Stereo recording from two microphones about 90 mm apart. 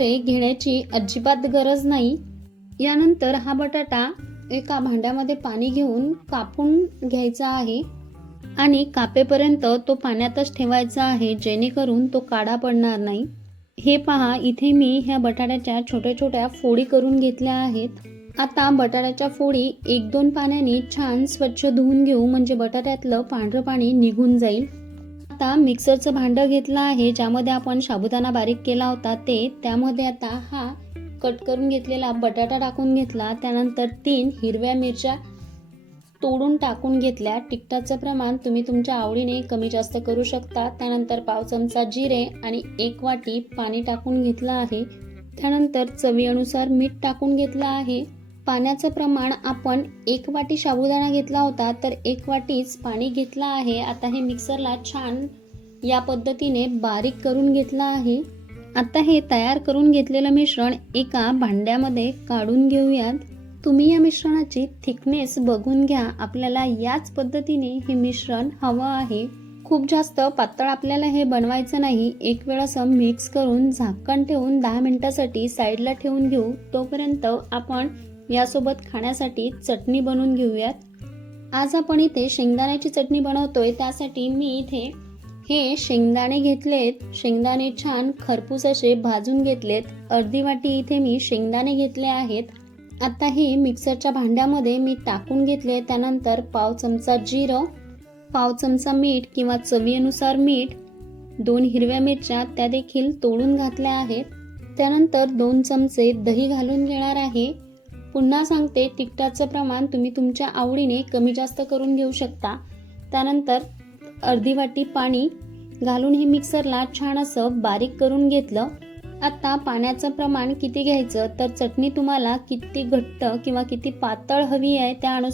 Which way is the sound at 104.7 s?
35° right (ahead or behind).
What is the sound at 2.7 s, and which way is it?
Speech, 30° right (ahead or behind).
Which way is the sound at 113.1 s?
25° right (ahead or behind).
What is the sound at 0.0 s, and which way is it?
Music, 50° right (ahead or behind).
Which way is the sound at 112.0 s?
40° right (ahead or behind).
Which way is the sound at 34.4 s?
50° right (ahead or behind).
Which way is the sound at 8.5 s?
25° right (ahead or behind).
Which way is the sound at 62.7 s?
30° right (ahead or behind).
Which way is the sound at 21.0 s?
35° right (ahead or behind).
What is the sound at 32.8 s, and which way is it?
A woman's voice, 30° right (ahead or behind).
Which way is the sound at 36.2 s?
50° right (ahead or behind).